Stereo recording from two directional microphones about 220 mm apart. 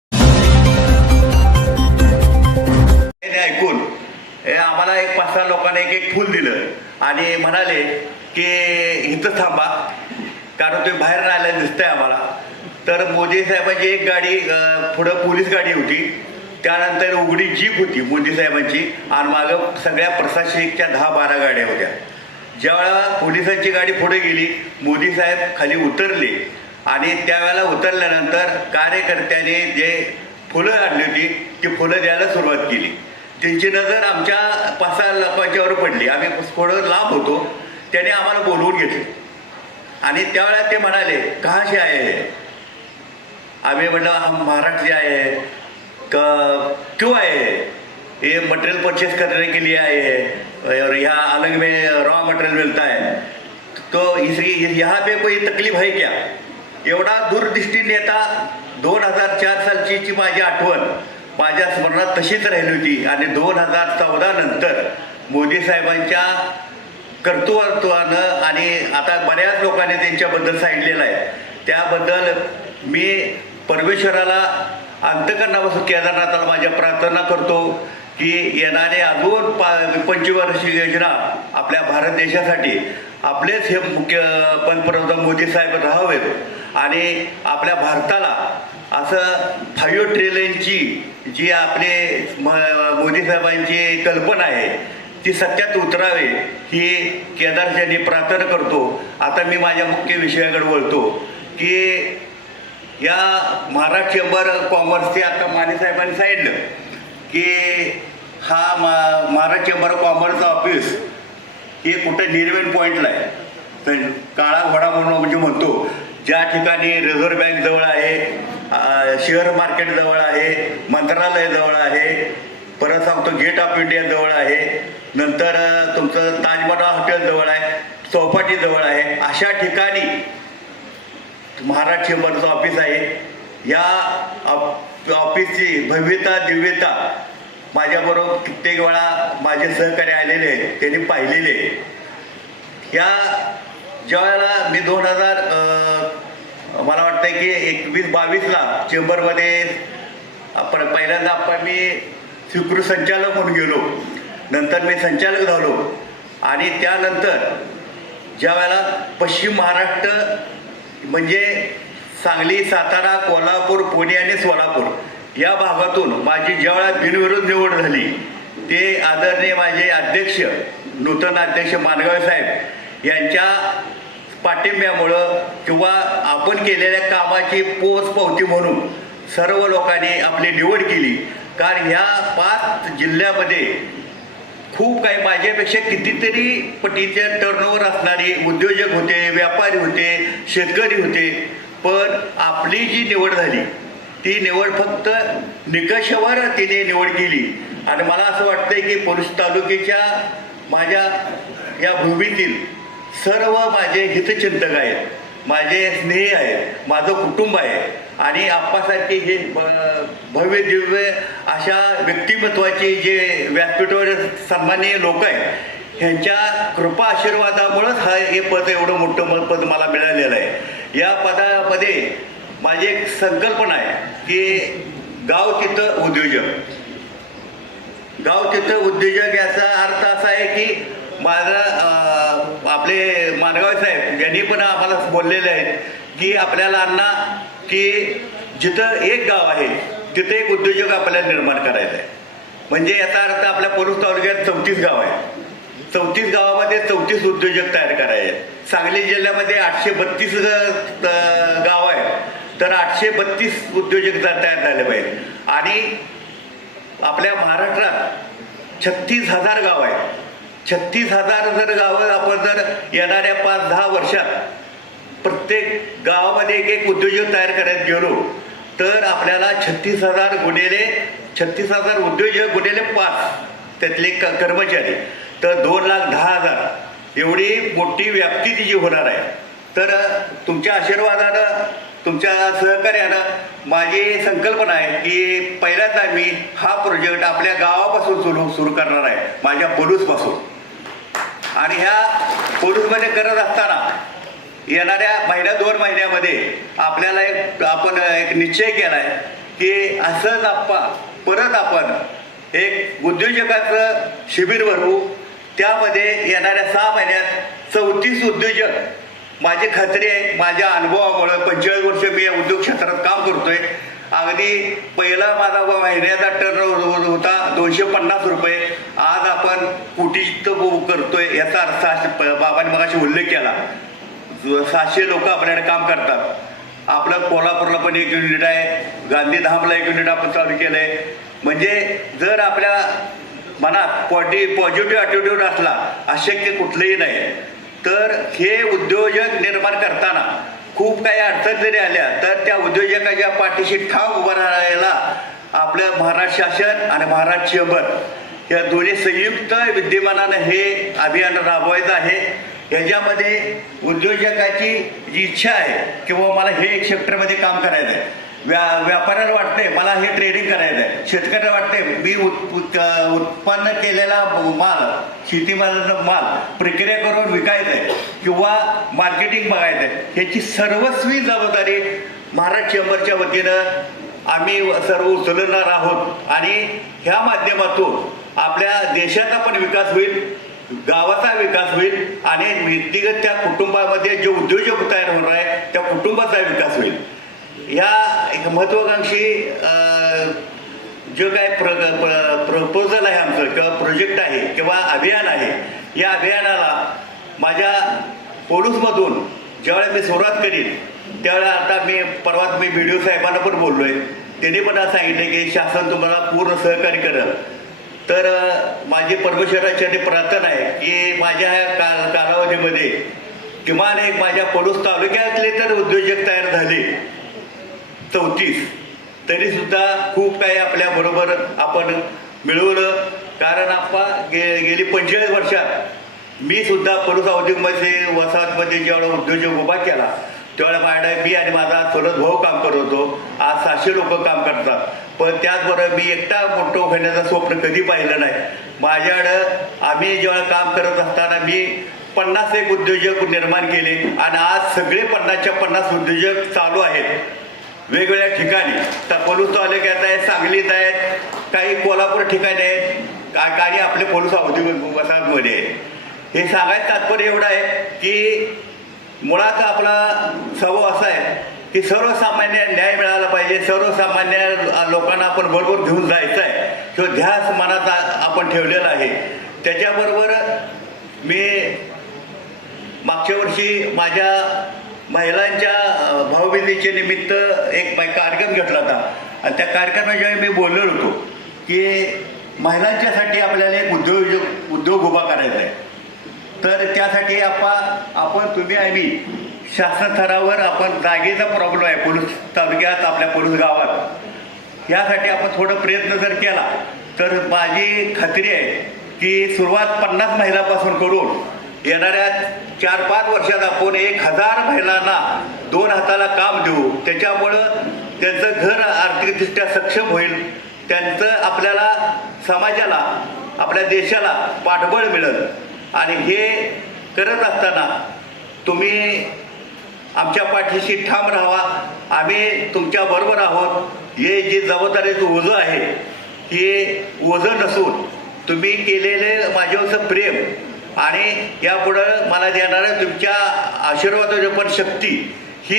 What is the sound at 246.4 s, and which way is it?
A man's voice, 45° left (ahead or behind).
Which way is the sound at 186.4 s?
50° left (ahead or behind).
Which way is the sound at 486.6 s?
45° left (ahead or behind).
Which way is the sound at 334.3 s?
50° left (ahead or behind).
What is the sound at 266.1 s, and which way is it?
A man's voice, 45° left (ahead or behind).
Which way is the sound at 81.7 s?
50° left (ahead or behind).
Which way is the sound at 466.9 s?
50° left (ahead or behind).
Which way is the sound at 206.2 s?
45° left (ahead or behind).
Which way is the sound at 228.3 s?
45° left (ahead or behind).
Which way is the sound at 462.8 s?
50° left (ahead or behind).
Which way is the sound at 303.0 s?
50° left (ahead or behind).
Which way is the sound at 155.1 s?
45° left (ahead or behind).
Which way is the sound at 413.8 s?
45° left (ahead or behind).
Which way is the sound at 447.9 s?
50° left (ahead or behind).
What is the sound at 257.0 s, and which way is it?
A man's voice, 45° left (ahead or behind).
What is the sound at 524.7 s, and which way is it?
A man's voice, 45° left (ahead or behind).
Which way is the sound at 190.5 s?
45° left (ahead or behind).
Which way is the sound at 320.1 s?
50° left (ahead or behind).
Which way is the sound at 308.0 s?
50° left (ahead or behind).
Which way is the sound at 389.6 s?
45° left (ahead or behind).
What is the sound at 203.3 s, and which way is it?
A man's voice, 45° left (ahead or behind).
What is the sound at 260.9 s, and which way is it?
A man's voice, 50° left (ahead or behind).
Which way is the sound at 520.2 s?
45° left (ahead or behind).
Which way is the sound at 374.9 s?
50° left (ahead or behind).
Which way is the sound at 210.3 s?
45° left (ahead or behind).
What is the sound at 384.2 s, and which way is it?
A man's voice, 50° left (ahead or behind).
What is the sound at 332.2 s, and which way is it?
A man's voice, 50° left (ahead or behind).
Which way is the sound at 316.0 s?
50° left (ahead or behind).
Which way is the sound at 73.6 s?
50° left (ahead or behind).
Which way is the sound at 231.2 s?
45° left (ahead or behind).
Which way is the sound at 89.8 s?
45° left (ahead or behind).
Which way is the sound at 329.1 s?
50° left (ahead or behind).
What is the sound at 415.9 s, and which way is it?
A man's voice, 50° left (ahead or behind).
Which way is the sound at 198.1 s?
45° left (ahead or behind).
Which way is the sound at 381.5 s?
45° left (ahead or behind).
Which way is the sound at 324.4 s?
50° left (ahead or behind).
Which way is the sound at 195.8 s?
45° left (ahead or behind).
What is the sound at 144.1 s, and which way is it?
A man's voice, 45° left (ahead or behind).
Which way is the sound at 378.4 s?
50° left (ahead or behind).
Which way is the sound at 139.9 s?
50° left (ahead or behind).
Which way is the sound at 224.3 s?
45° left (ahead or behind).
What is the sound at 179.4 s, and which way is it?
A man's voice, 50° left (ahead or behind).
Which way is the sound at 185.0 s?
45° left (ahead or behind).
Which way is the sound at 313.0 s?
50° left (ahead or behind).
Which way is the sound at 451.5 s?
50° left (ahead or behind).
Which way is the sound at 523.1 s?
45° left (ahead or behind).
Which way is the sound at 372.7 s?
50° left (ahead or behind).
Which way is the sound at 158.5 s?
45° left (ahead or behind).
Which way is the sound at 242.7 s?
50° left (ahead or behind).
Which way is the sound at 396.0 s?
45° left (ahead or behind).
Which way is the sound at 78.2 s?
50° left (ahead or behind).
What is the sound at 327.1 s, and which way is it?
A man's voice, 50° left (ahead or behind).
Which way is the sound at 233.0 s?
45° left (ahead or behind).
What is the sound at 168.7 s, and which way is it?
A man's voice, 50° left (ahead or behind).